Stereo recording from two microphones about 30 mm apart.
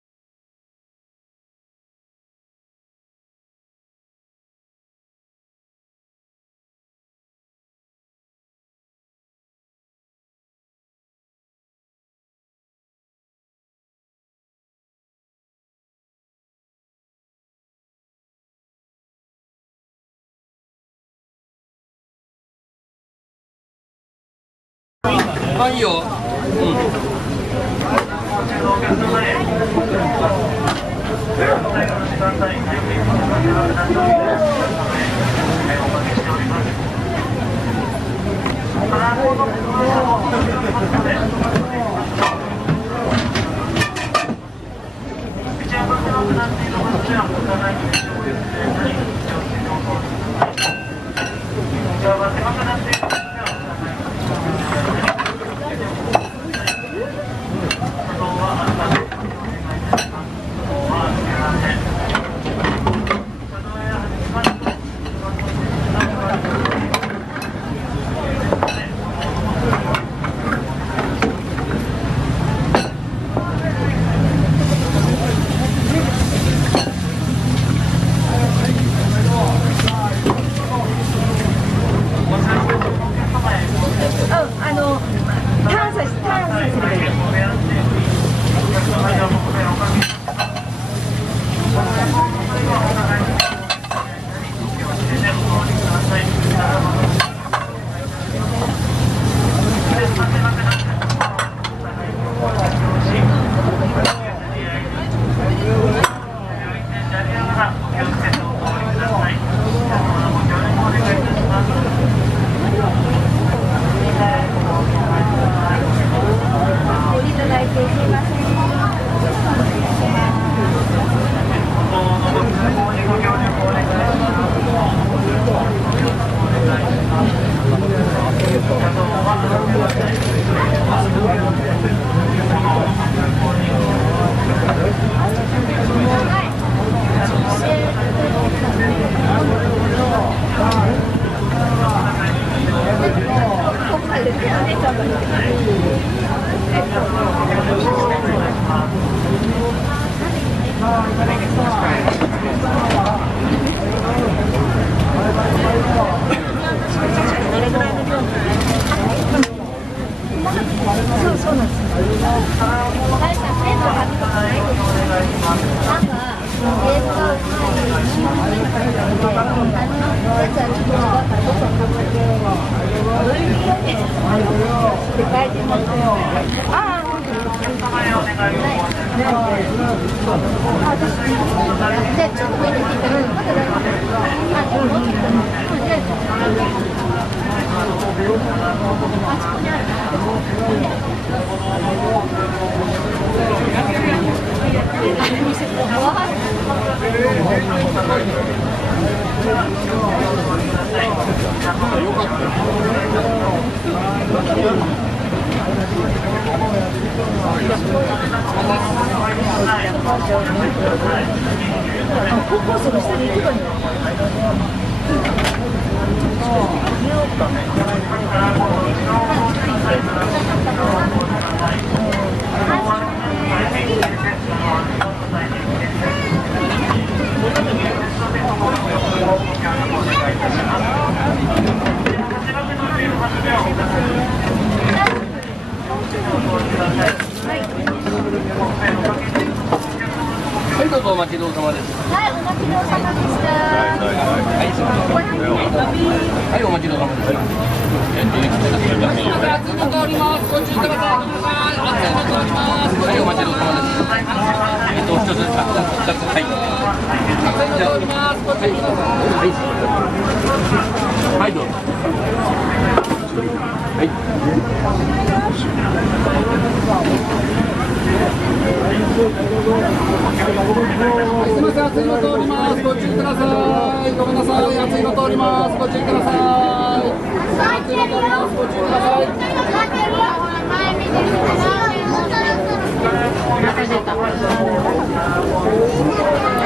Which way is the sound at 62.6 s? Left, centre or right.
Right.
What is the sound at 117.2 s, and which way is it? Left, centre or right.
Vehicle, centre.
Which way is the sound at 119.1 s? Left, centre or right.
Centre.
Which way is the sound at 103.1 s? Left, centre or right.
Centre.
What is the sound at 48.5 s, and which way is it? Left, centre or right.
Vehicle, centre.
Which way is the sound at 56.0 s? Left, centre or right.
Centre.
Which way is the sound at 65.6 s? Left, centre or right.
Centre.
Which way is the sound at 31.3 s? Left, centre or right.
Centre.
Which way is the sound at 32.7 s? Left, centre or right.
Centre.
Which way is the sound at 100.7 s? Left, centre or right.
Right.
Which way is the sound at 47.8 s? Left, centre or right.
Centre.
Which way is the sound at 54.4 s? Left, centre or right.
Centre.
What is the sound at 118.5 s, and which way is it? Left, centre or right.
Vehicle, centre.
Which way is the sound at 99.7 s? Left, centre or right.
Centre.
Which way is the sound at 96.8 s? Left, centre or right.
Centre.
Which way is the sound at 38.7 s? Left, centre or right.
Centre.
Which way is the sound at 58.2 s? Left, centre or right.
Centre.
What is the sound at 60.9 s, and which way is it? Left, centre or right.
Vehicle, centre.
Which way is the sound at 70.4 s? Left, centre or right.
Centre.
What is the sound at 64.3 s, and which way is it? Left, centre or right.
Chopping, centre.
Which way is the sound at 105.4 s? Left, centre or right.
Centre.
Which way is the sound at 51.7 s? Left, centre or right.
Centre.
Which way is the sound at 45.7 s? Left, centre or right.
Centre.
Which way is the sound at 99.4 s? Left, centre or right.
Right.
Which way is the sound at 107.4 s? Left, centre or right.
Centre.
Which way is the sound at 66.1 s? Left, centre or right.
Centre.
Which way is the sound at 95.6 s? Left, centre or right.
Centre.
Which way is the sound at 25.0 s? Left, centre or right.
Centre.